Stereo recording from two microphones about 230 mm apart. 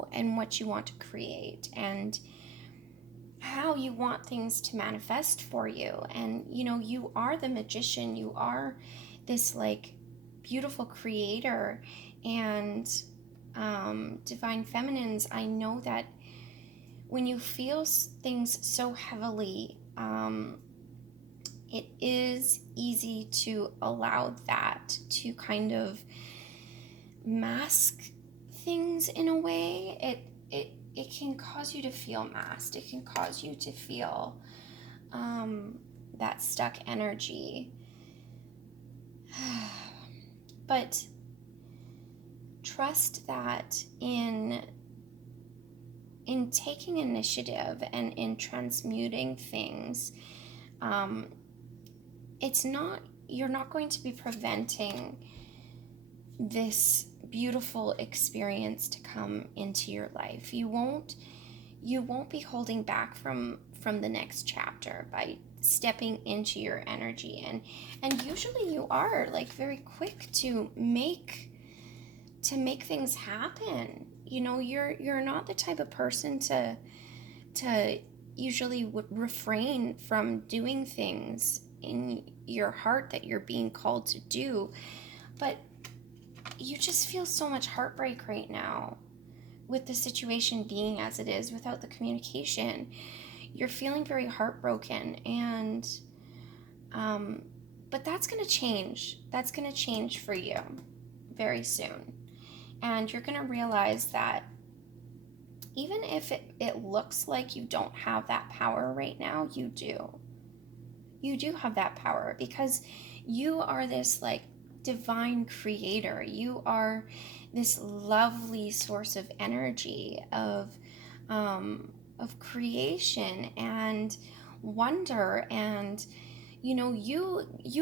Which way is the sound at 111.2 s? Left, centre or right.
Right.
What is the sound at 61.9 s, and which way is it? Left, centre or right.
A woman's voice, right.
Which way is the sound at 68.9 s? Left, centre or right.
Right.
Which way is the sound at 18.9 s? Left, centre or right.
Right.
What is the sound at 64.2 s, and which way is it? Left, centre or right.
A woman's voice, right.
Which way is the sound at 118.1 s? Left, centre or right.
Right.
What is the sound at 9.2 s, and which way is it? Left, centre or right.
Speech, right.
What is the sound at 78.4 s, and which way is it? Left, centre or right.
A woman's voice, right.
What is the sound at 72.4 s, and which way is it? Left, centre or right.
A woman's voice, right.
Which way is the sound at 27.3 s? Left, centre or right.
Right.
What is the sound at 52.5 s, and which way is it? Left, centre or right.
A woman's voice, right.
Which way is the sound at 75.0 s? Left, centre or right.
Right.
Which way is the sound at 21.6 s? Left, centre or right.
Right.